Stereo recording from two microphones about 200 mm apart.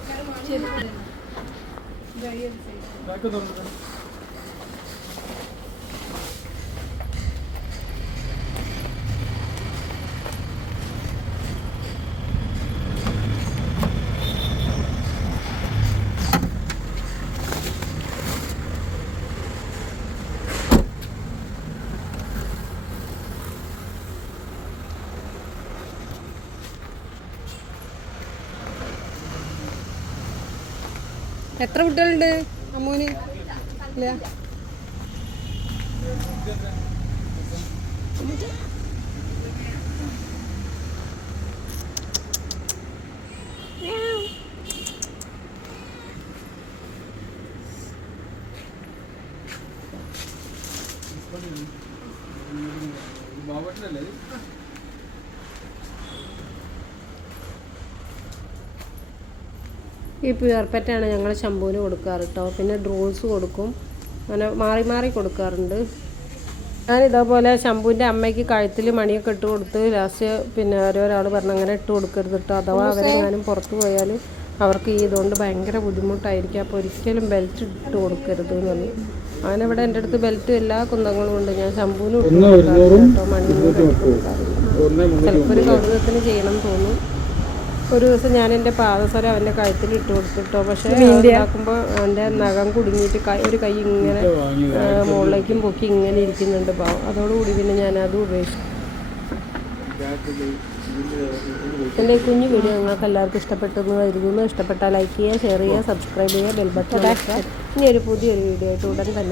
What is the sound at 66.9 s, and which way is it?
A woman's voice, 10° left (ahead or behind).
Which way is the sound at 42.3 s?
10° right (ahead or behind).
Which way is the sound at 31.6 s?
55° right (ahead or behind).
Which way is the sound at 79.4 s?
Centre (ahead or behind).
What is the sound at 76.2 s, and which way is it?
A woman's voice, 5° left (ahead or behind).